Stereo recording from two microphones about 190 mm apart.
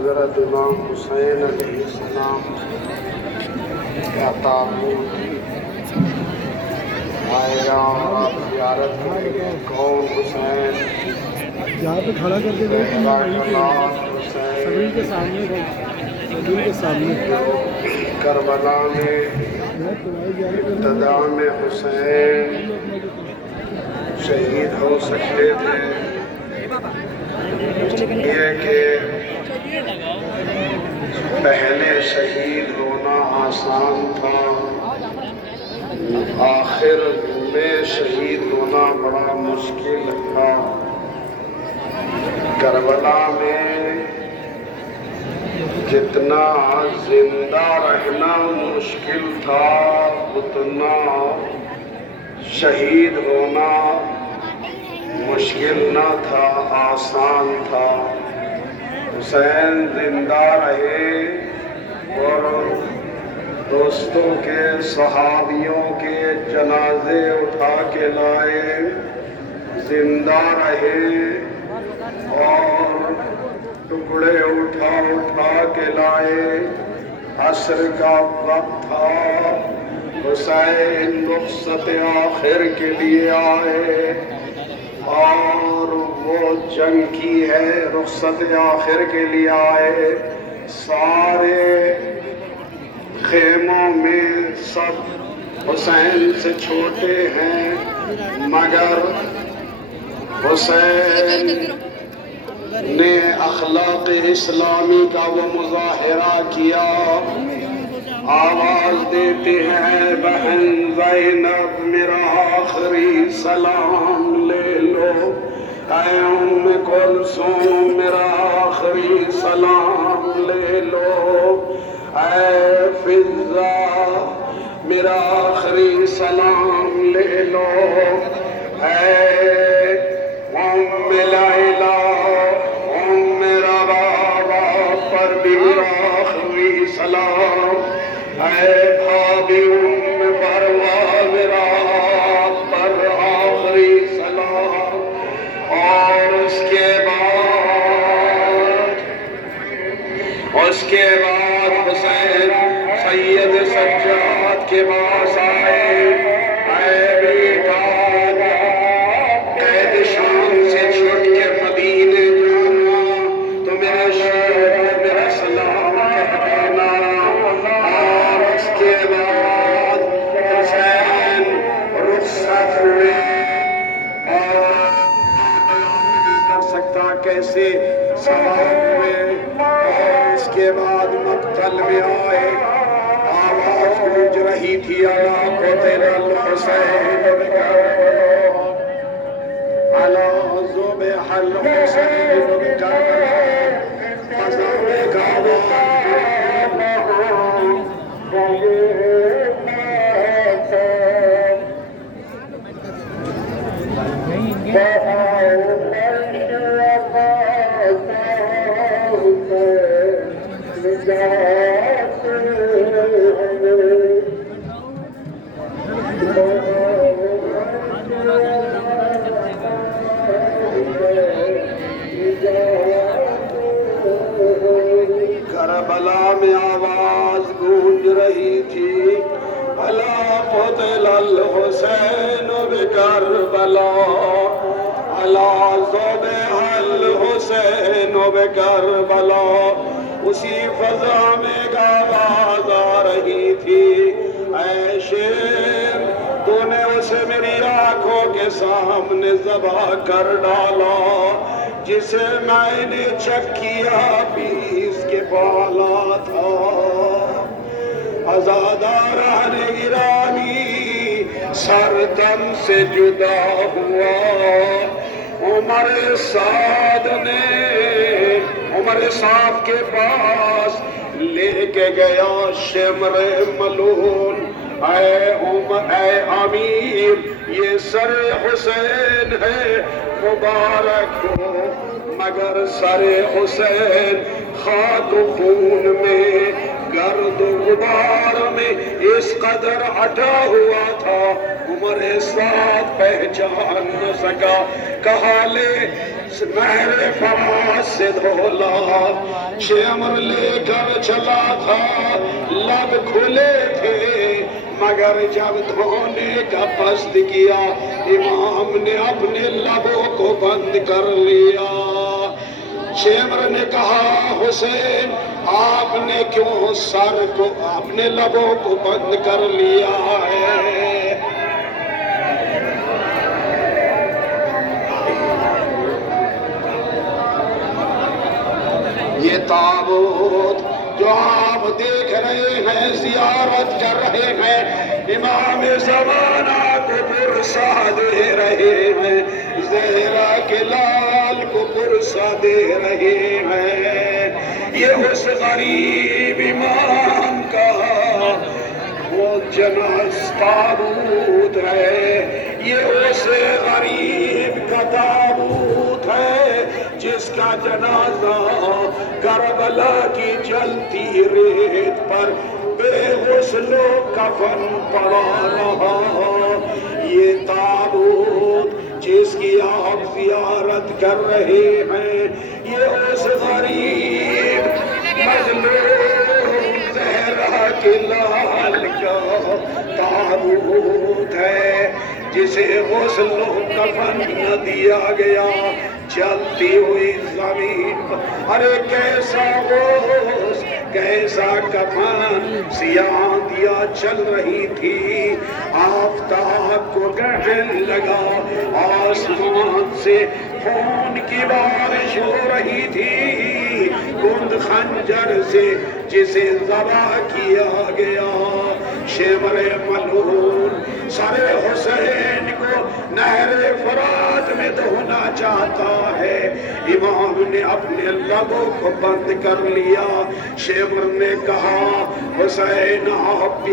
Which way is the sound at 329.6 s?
35° left (ahead or behind).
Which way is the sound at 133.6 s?
50° left (ahead or behind).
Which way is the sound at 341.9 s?
65° left (ahead or behind).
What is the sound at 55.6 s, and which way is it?
Speech, 50° left (ahead or behind).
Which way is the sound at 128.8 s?
50° left (ahead or behind).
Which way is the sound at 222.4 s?
55° left (ahead or behind).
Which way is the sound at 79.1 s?
75° left (ahead or behind).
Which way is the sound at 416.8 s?
75° left (ahead or behind).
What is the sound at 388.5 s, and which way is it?
A man's voice, 65° left (ahead or behind).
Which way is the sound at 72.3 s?
75° left (ahead or behind).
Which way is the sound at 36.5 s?
60° left (ahead or behind).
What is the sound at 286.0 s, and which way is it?
Speech, 55° left (ahead or behind).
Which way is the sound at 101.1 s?
40° left (ahead or behind).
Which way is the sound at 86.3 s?
45° left (ahead or behind).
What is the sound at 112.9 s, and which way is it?
Speech, 60° left (ahead or behind).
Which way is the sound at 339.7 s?
40° left (ahead or behind).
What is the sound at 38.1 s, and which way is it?
Speech, 70° left (ahead or behind).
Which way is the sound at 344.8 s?
65° left (ahead or behind).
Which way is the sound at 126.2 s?
55° left (ahead or behind).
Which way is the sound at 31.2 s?
65° left (ahead or behind).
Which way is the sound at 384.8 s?
60° left (ahead or behind).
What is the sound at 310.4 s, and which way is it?
Music, 35° left (ahead or behind).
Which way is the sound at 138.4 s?
50° left (ahead or behind).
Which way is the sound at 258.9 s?
40° left (ahead or behind).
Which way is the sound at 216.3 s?
70° left (ahead or behind).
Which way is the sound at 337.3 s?
65° left (ahead or behind).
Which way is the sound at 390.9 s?
60° left (ahead or behind).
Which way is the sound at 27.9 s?
70° left (ahead or behind).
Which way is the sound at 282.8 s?
55° left (ahead or behind).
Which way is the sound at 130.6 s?
50° left (ahead or behind).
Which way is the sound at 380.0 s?
70° left (ahead or behind).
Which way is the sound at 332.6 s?
40° left (ahead or behind).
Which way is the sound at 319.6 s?
70° left (ahead or behind).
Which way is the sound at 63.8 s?
60° left (ahead or behind).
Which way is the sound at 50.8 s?
55° left (ahead or behind).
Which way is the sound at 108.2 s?
40° left (ahead or behind).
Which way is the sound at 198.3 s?
60° left (ahead or behind).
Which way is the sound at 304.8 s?
60° left (ahead or behind).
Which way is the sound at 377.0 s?
55° left (ahead or behind).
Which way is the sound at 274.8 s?
40° left (ahead or behind).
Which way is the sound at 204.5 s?
60° left (ahead or behind).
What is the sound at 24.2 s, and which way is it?
Speech, 75° left (ahead or behind).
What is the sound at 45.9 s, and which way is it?
Speech, 50° left (ahead or behind).